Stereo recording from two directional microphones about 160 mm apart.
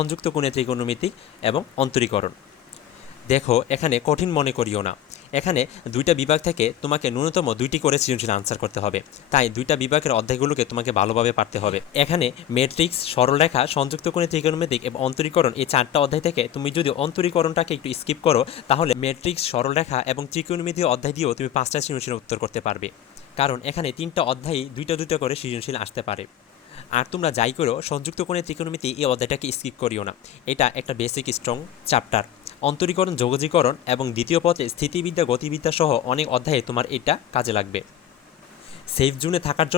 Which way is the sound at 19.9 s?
45° left (ahead or behind).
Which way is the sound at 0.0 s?
35° left (ahead or behind).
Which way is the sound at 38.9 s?
35° left (ahead or behind).